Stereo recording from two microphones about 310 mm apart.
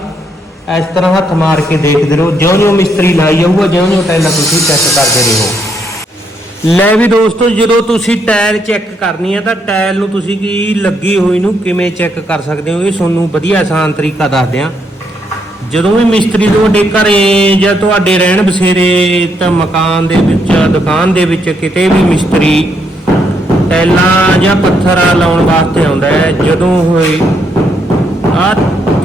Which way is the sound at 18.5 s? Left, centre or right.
Centre.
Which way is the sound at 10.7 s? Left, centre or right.
Centre.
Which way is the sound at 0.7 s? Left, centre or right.
Centre.